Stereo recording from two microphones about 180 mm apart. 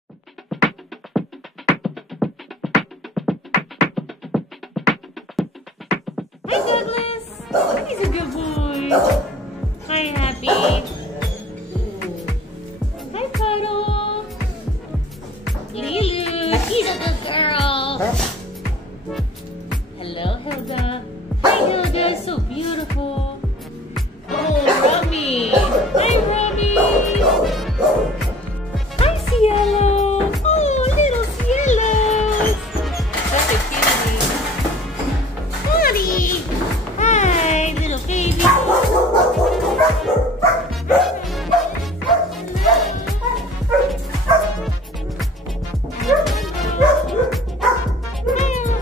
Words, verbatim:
Hi Douglas! Oh, he's a good boy. Hi Happy. Hi Puddle. Lulu, she's a good girl. Hello Hilda. Hi Hilda, so beautiful. Oh, Rummy. Hi Rummy. Hi Cielo. Oh, little Cielo. Such a cutie. Daddy. Hi, little baby.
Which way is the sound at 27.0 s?
Centre (ahead or behind).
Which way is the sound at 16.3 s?
35° left (ahead or behind).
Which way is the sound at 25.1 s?
35° left (ahead or behind).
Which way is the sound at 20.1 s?
30° left (ahead or behind).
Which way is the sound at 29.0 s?
35° left (ahead or behind).